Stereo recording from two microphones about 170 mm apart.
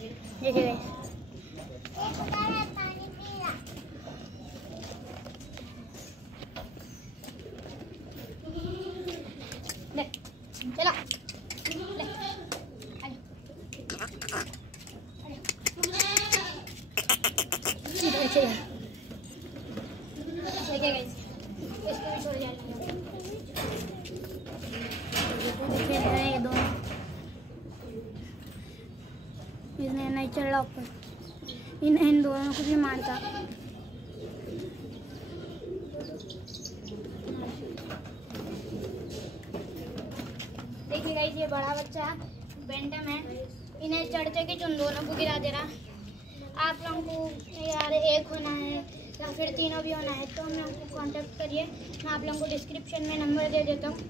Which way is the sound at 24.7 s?
40° left (ahead or behind).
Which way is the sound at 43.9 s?
Centre (ahead or behind).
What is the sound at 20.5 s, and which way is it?
A child's voice, 20° right (ahead or behind).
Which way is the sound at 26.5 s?
40° left (ahead or behind).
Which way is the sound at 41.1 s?
15° right (ahead or behind).